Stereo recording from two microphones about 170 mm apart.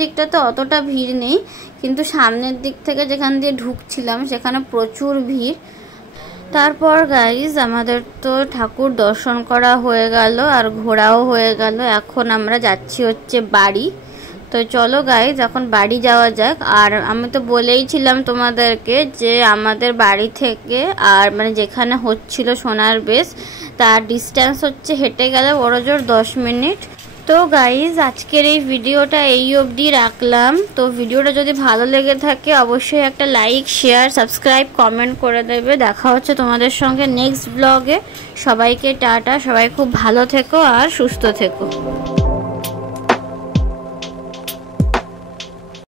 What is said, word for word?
দিকটাতে অতটা ভিড় নেই, কিন্তু সামনের দিক থেকে যেখান দিয়ে ঢুকছিলাম সেখানে প্রচুর ভিড়। তারপর গাইজ আমাদের তো ঠাকুর দর্শন করা হয়ে গেল আর ঘোরাও হয়ে গেল। এখন আমরা যাচ্ছি হচ্ছে বাড়ি। তো চলো গাইজ এখন বাড়ি যাওয়া যাক। আর আমি তো বলেইছিলাম তোমাদেরকে যে আমাদের বাড়ি থেকে আর মানে যেখানে হচ্ছিল সোনার বেশ তার ডিস্টেন্স হচ্ছে হেঁটে গেলে বড়জোর দশ মিনিট। তো গাইজ আজকের এই ভিডিওটা এই অবধি রাখলাম। তো ভিডিওটা যদি ভালো লেগে থাকে অবশ্যই একটা লাইক, শেয়ার, সাবস্ক্রাইব, কমেন্ট করে দেবে। দেখা হচ্ছে তোমাদের সঙ্গে নেক্সট ব্লগে। সবাইকে টাটা, সবাই খুব ভালো থেকো আর সুস্থ থেকো।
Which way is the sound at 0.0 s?
20° right (ahead or behind).